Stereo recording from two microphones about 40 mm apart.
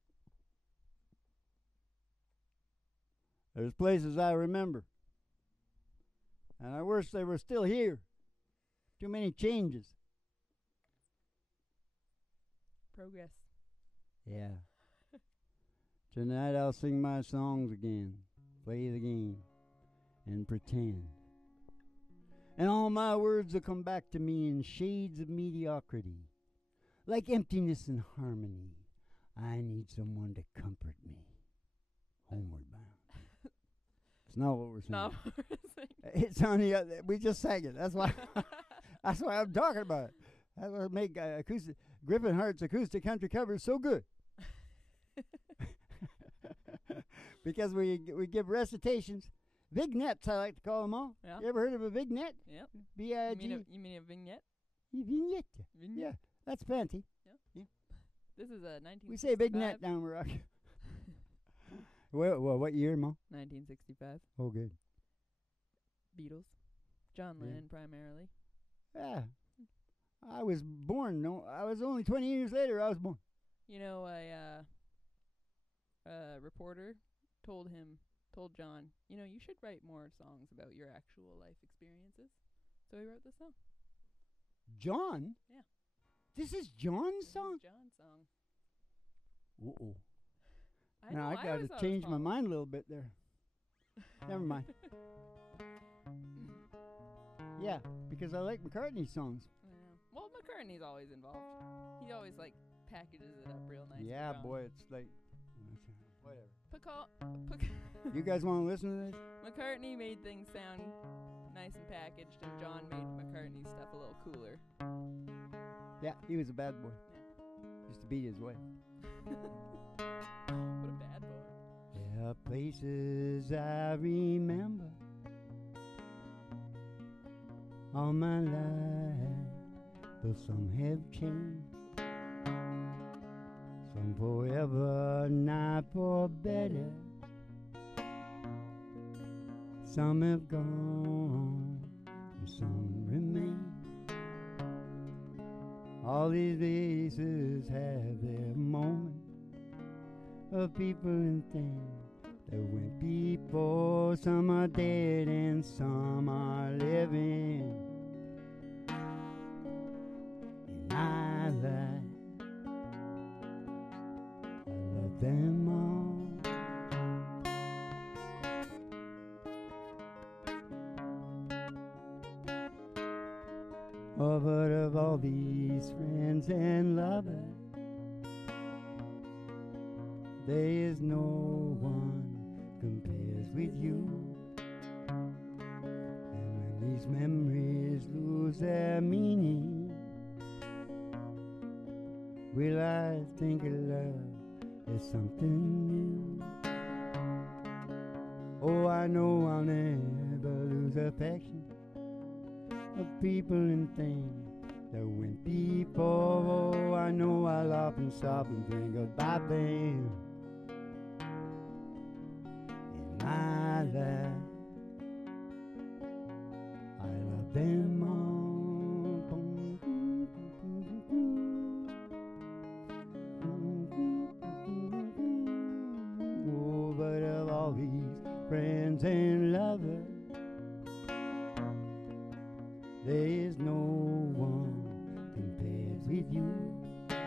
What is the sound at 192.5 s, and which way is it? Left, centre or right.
Music, centre.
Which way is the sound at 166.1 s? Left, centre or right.
Centre.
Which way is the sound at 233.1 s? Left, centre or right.
Centre.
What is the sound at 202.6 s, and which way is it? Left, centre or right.
Music, centre.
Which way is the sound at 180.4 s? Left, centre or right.
Centre.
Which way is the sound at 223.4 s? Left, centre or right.
Centre.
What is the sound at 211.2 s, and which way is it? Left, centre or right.
Music, left.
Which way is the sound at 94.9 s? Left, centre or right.
Centre.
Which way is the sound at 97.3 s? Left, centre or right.
Centre.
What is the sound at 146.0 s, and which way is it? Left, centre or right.
Music, centre.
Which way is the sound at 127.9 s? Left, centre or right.
Centre.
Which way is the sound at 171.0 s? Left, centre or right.
Centre.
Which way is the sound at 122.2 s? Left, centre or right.
Centre.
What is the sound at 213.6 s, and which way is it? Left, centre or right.
Music, centre.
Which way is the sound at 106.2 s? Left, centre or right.
Centre.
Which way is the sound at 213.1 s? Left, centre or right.
Centre.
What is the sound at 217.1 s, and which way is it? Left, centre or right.
Music, centre.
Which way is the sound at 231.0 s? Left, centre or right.
Centre.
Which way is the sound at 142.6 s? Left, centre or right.
Centre.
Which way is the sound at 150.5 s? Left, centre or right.
Centre.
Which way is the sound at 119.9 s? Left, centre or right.
Centre.